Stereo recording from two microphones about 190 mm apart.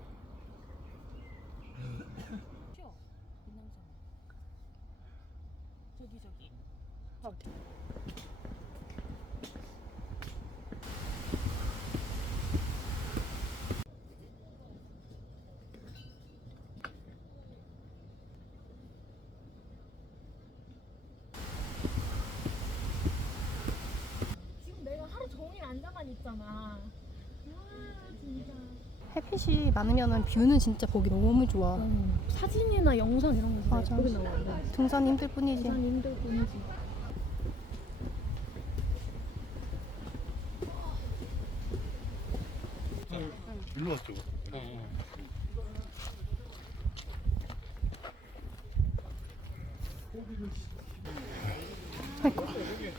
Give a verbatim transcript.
튀어. 빛남성. 저기 저기. 어. 지금 내가 하루 종일 앉아만 있잖아. 아 진짜. 햇빛이 많으면은 뷰는 진짜 보기 너무 좋아. 음. 사진이나 영상 이런 거 맞아. 예쁘게 나오는데 등산이 힘들 뿐이지. 등산이 힘들 뿐이지. 일로 왔죠. 어. 아이고.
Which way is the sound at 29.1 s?
15° left (ahead or behind).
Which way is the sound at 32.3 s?
70° left (ahead or behind).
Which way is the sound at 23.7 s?
45° right (ahead or behind).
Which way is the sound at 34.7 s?
15° left (ahead or behind).